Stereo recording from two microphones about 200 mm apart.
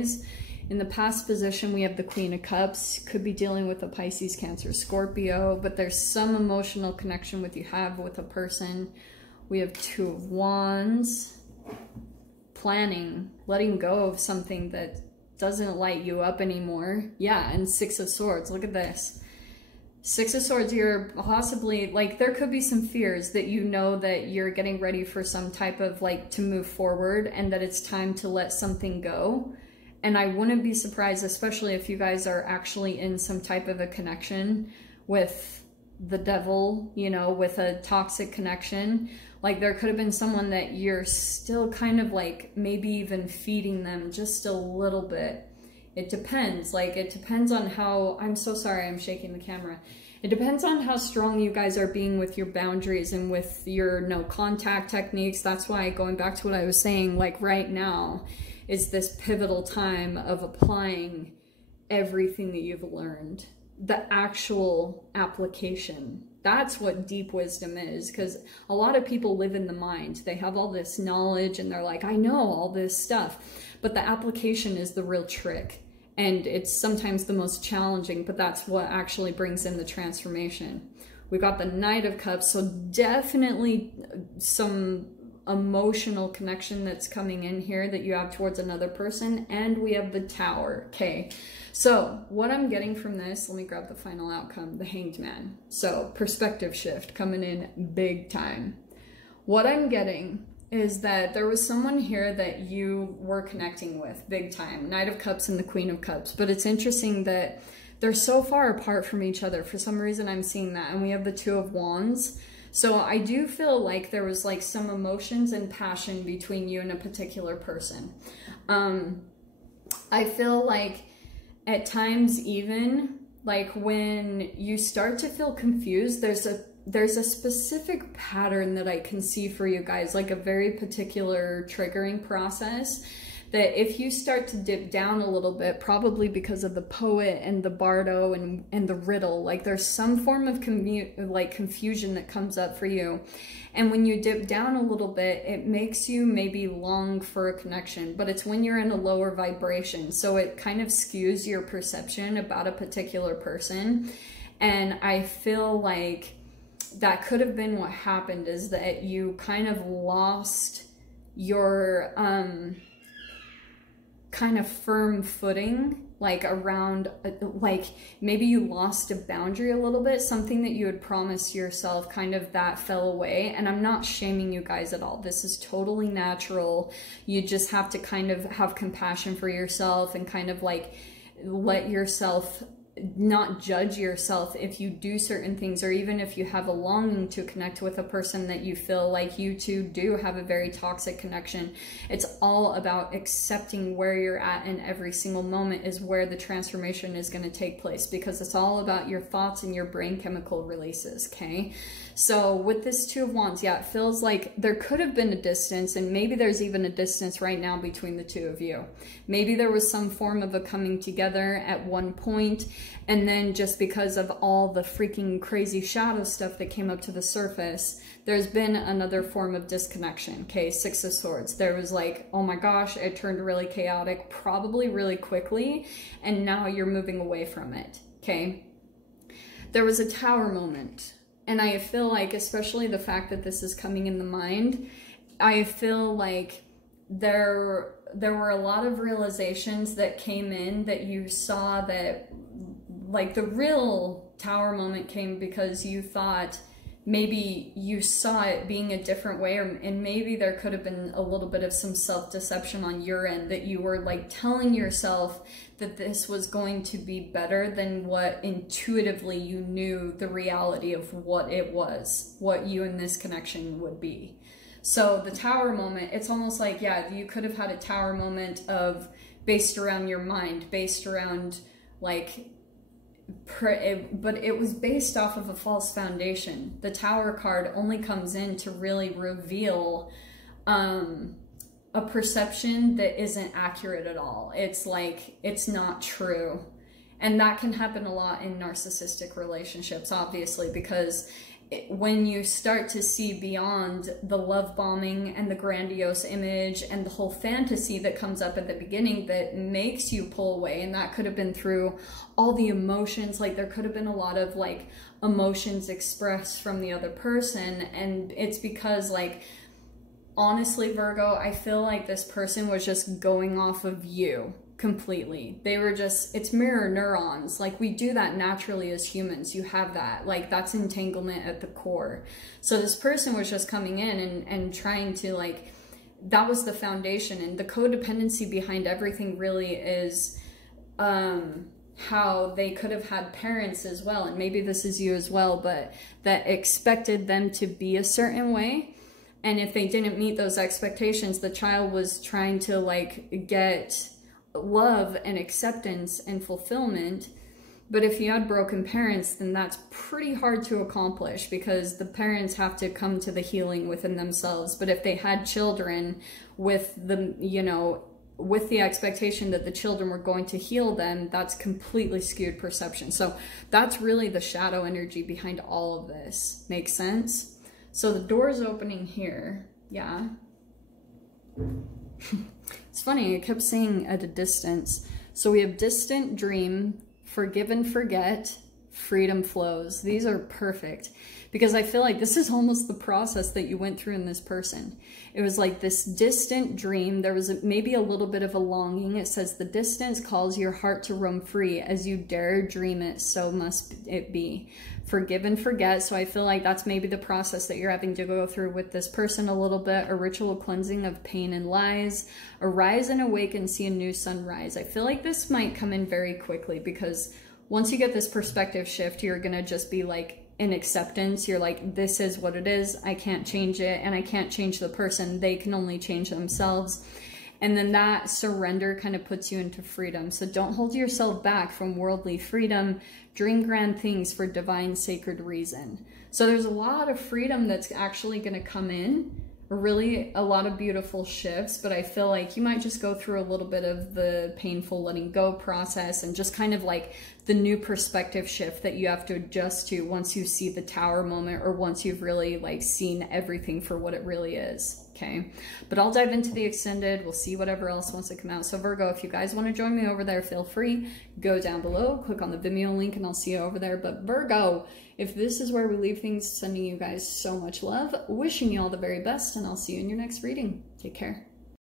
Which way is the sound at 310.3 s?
60° left (ahead or behind).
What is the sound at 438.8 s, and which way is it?
Speech, 55° left (ahead or behind).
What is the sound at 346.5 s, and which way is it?
A woman's voice, 55° left (ahead or behind).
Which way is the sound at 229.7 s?
60° left (ahead or behind).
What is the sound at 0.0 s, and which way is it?
A woman's voice, 55° left (ahead or behind).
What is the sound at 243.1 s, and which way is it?
Speech, 60° left (ahead or behind).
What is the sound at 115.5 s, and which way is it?
A woman's voice, 55° left (ahead or behind).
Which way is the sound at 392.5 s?
50° left (ahead or behind).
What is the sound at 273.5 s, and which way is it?
A woman's voice, 60° left (ahead or behind).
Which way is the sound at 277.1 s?
55° left (ahead or behind).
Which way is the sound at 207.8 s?
55° left (ahead or behind).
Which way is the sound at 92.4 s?
60° left (ahead or behind).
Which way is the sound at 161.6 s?
60° left (ahead or behind).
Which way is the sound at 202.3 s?
55° left (ahead or behind).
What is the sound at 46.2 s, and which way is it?
A woman's voice, 60° left (ahead or behind).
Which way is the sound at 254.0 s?
60° left (ahead or behind).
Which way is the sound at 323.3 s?
60° left (ahead or behind).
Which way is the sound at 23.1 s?
55° left (ahead or behind).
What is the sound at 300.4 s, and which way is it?
A woman's voice, 60° left (ahead or behind).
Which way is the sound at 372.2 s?
60° left (ahead or behind).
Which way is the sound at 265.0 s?
55° left (ahead or behind).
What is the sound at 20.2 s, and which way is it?
Speech, 55° left (ahead or behind).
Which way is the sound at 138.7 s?
55° left (ahead or behind).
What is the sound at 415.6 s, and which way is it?
Speech, 55° left (ahead or behind).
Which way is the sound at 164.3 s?
55° left (ahead or behind).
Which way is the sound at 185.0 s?
55° left (ahead or behind).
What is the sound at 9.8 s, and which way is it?
A woman's voice, 50° left (ahead or behind).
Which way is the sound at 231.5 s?
55° left (ahead or behind).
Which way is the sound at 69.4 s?
50° left (ahead or behind).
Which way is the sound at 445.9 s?
55° left (ahead or behind).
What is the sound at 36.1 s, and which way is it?
A woman's voice, 50° left (ahead or behind).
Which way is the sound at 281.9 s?
60° left (ahead or behind).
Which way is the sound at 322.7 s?
60° left (ahead or behind).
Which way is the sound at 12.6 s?
55° left (ahead or behind).